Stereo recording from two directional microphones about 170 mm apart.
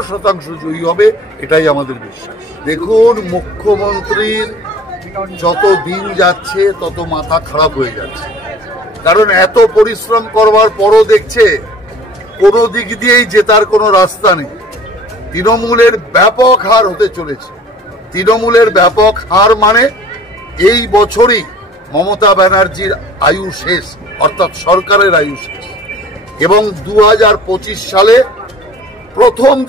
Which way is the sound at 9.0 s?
20° left (ahead or behind).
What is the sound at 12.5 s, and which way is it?
A man's voice, 20° left (ahead or behind).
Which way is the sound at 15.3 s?
20° left (ahead or behind).